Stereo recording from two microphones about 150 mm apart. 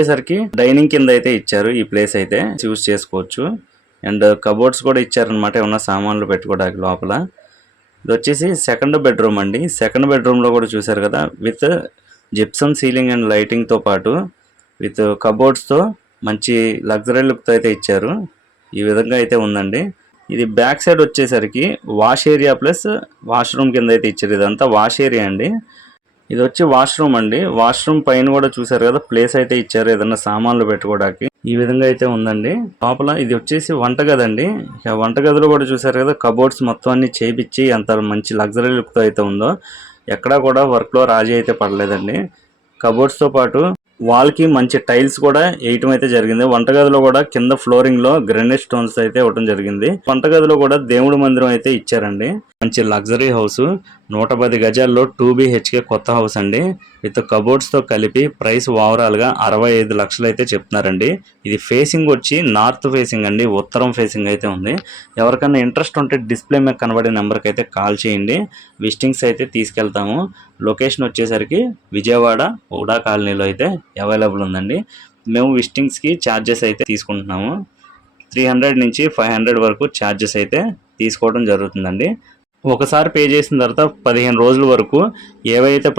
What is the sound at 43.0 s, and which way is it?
Speech, 15° right (ahead or behind).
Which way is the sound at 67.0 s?
25° right (ahead or behind).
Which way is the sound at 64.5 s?
20° right (ahead or behind).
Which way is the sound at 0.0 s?
15° right (ahead or behind).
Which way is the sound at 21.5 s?
20° right (ahead or behind).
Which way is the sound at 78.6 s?
25° right (ahead or behind).